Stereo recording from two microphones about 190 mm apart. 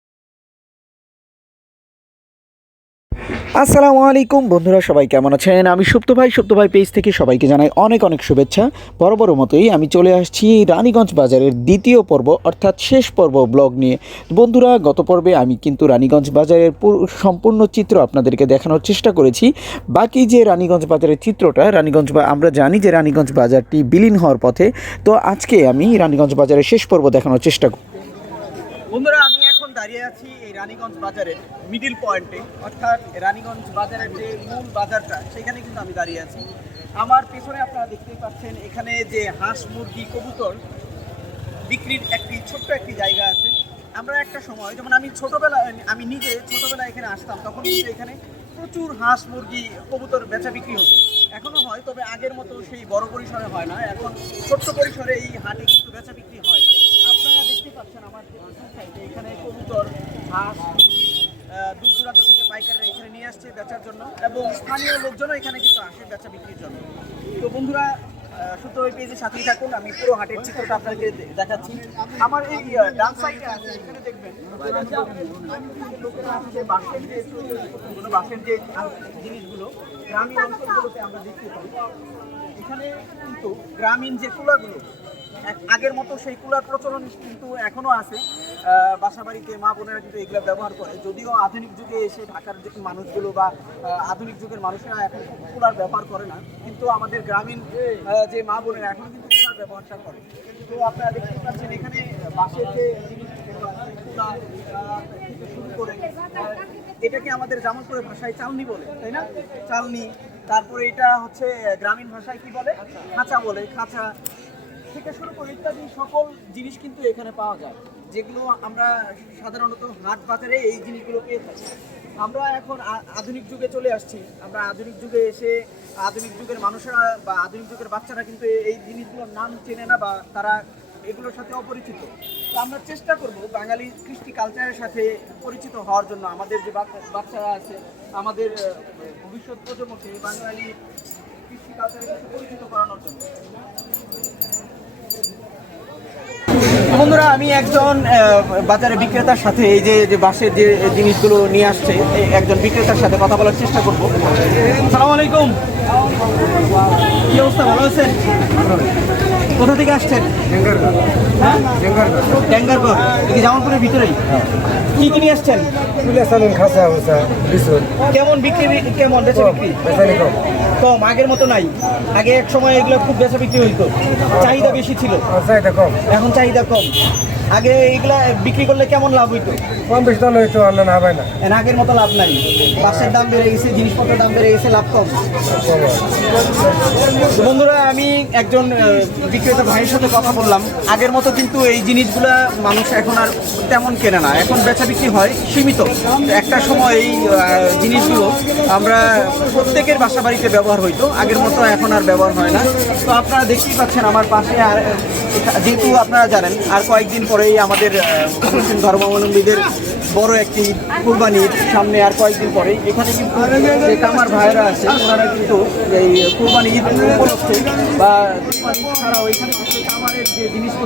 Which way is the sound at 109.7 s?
15° left (ahead or behind).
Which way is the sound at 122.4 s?
15° left (ahead or behind).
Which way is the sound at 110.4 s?
15° left (ahead or behind).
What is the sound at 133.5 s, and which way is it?
Speech, 5° left (ahead or behind).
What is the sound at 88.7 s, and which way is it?
A man's voice, 10° left (ahead or behind).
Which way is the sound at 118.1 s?
45° left (ahead or behind).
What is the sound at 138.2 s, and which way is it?
Speech, centre (ahead or behind).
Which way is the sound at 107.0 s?
10° left (ahead or behind).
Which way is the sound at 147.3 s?
10° right (ahead or behind).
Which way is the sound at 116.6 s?
35° left (ahead or behind).